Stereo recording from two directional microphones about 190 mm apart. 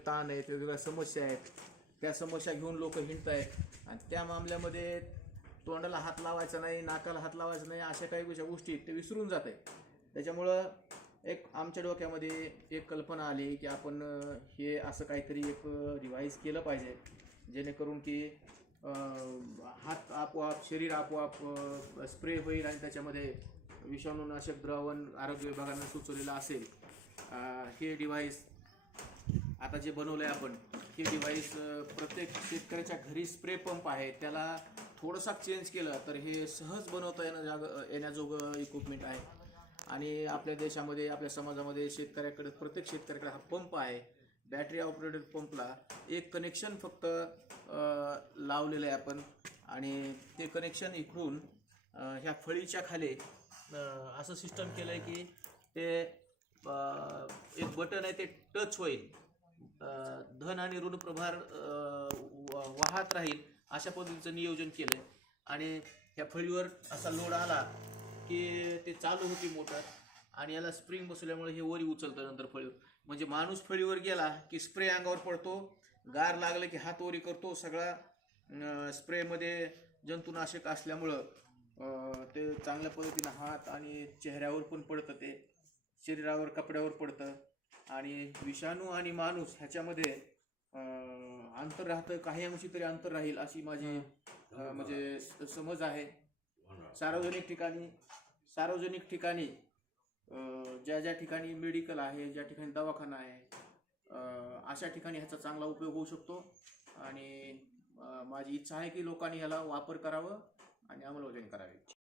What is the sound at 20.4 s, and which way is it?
A man's voice, 15° left (ahead or behind).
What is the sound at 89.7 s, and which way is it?
Speech, 10° left (ahead or behind).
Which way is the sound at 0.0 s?
15° left (ahead or behind).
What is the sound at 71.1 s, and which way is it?
A man's voice, 5° left (ahead or behind).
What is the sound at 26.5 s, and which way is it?
Speech, 10° left (ahead or behind).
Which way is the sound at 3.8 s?
20° left (ahead or behind).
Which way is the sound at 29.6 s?
10° left (ahead or behind).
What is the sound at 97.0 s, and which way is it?
Speech, 10° left (ahead or behind).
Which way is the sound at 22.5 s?
15° left (ahead or behind).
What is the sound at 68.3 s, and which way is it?
Music, 35° right (ahead or behind).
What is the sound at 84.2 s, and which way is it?
A man's voice, 10° left (ahead or behind).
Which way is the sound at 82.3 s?
15° left (ahead or behind).